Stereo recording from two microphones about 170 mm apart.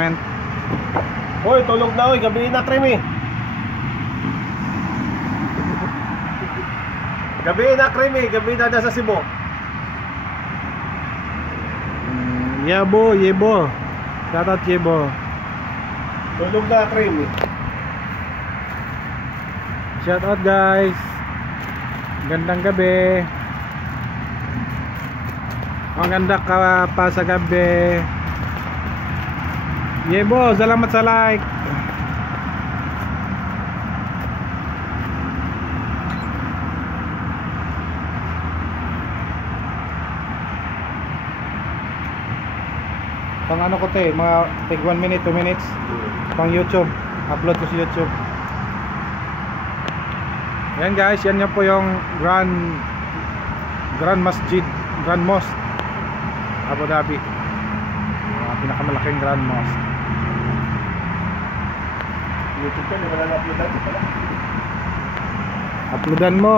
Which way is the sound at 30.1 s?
5° right (ahead or behind).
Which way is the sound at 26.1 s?
10° right (ahead or behind).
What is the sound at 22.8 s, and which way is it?
Speech, 25° right (ahead or behind).